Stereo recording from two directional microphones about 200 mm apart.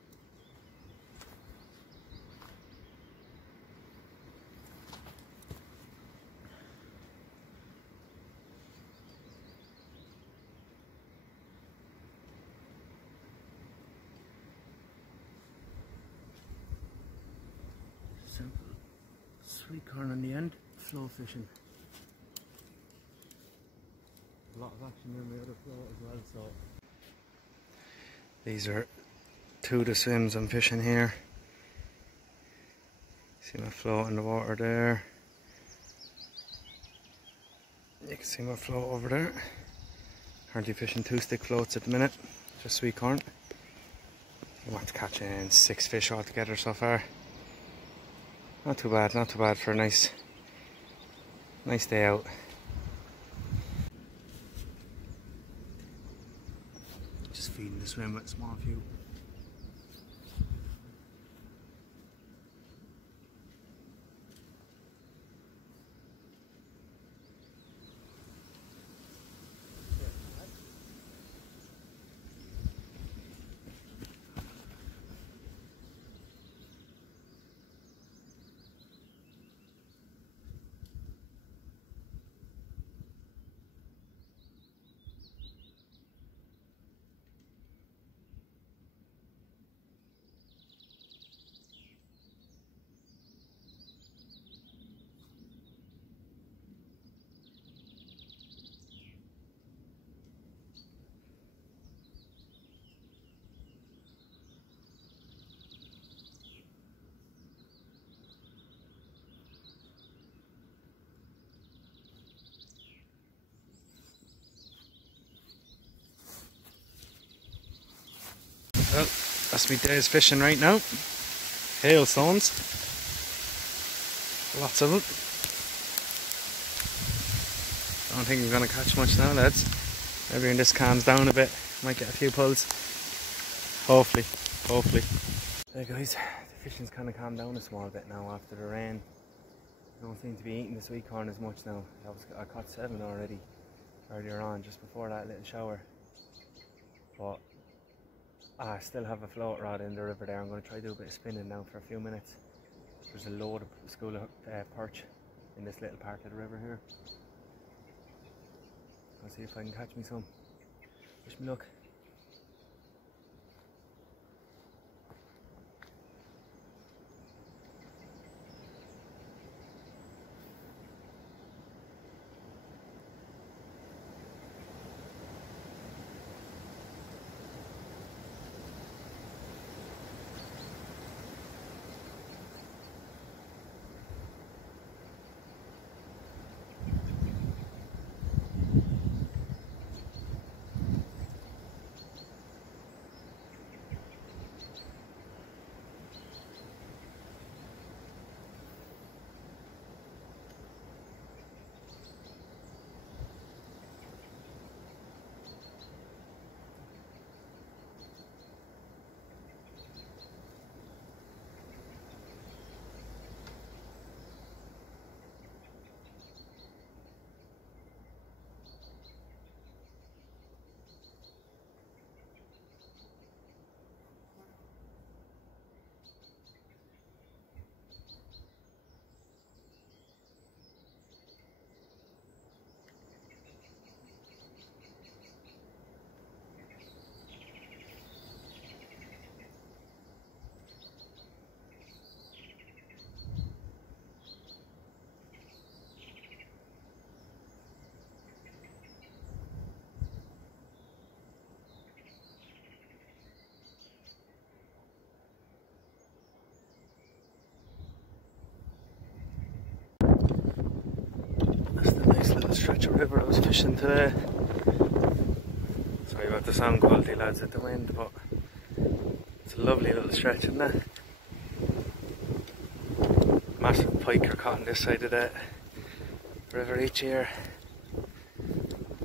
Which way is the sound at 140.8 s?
Centre (ahead or behind).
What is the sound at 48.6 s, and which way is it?
Speech, 10° left (ahead or behind).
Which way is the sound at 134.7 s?
Centre (ahead or behind).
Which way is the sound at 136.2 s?
10° right (ahead or behind).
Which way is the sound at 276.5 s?
Centre (ahead or behind).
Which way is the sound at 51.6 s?
10° left (ahead or behind).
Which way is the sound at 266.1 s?
5° left (ahead or behind).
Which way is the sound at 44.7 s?
10° left (ahead or behind).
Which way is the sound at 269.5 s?
5° left (ahead or behind).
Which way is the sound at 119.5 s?
Centre (ahead or behind).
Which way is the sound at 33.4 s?
Centre (ahead or behind).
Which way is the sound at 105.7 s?
60° right (ahead or behind).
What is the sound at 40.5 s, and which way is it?
Speech, 5° left (ahead or behind).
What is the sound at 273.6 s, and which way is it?
Speech, 5° left (ahead or behind).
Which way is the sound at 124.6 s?
Centre (ahead or behind).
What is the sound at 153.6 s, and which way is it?
Speech, 5° right (ahead or behind).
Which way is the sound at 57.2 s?
Centre (ahead or behind).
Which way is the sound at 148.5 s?
5° left (ahead or behind).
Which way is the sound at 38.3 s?
5° left (ahead or behind).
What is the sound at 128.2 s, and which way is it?
Speech, centre (ahead or behind).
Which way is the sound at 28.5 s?
Centre (ahead or behind).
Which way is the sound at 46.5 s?
5° right (ahead or behind).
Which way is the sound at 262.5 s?
Centre (ahead or behind).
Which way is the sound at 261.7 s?
10° left (ahead or behind).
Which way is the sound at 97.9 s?
60° right (ahead or behind).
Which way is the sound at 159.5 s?
5° right (ahead or behind).